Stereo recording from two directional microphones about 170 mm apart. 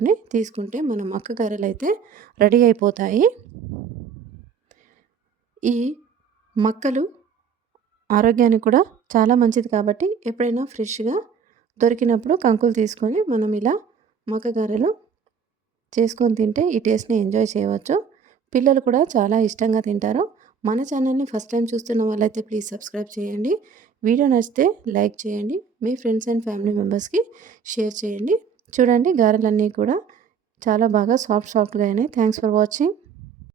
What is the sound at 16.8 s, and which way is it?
A woman's voice, 45° right (ahead or behind).